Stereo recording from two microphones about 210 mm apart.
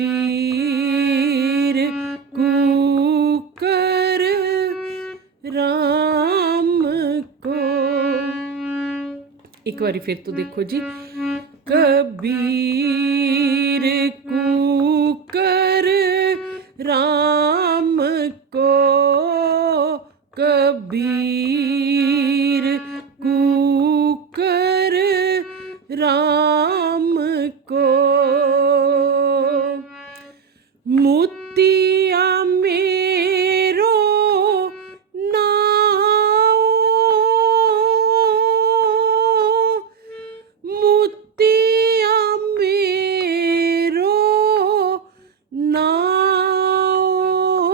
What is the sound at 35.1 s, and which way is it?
Humming, 45° right (ahead or behind).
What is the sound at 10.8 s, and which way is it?
Music, centre (ahead or behind).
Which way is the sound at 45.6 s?
50° right (ahead or behind).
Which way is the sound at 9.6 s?
50° right (ahead or behind).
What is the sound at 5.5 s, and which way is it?
Music, 50° right (ahead or behind).